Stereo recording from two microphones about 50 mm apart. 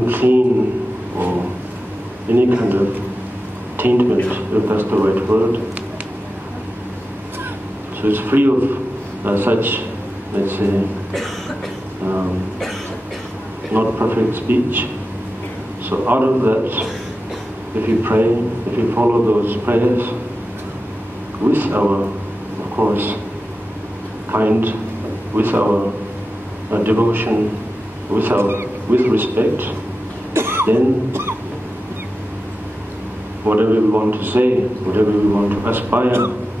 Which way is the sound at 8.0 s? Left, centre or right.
Right.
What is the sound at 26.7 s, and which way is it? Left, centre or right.
A man's voice, right.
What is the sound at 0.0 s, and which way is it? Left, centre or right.
A man's voice, right.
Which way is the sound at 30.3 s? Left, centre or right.
Right.